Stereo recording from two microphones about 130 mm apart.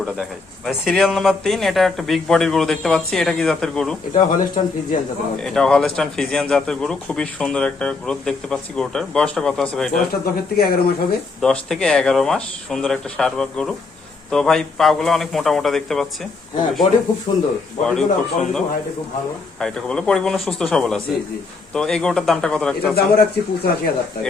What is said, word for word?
ওটা দেখাই ভাই সিরিয়াল নাম্বার তিন। এটা একটা বিগ বডির গরু দেখতে পাচ্ছি। এটা কি জাতের গরু? এটা হলস্টাইন ফ্রিজিয়ান জাতের। এটা হলস্টাইন ফ্রিজিয়ান জাতের গরু। খুবই সুন্দর একটা গ্রোথ দেখতে পাচ্ছি গরুটার। বয়সটা কত আছে ভাই? বয়সটা দশ থেকে এগারো মাস হবে। দশ থেকে এগারো মাস। সুন্দর একটা ষাঁড়বাগ গরু। তো ভাই পাগুলো অনেক মোটা মোটা দেখতে পাচ্ছি। হ্যাঁ বডি খুব সুন্দর। বডি খুব সুন্দর। হাইটে খুব ভালো। হাইটে খুব ভালো। পরিপূর্ণ সুস্থ সবল আছে। জি জি। তো এই গরুটার দামটা কত রাখছেন? এর দাম রাখছি পঁচাশি হাজার টাকা।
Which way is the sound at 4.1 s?
90° left.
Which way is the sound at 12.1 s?
5° left (ahead or behind).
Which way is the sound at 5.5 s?
5° left (ahead or behind).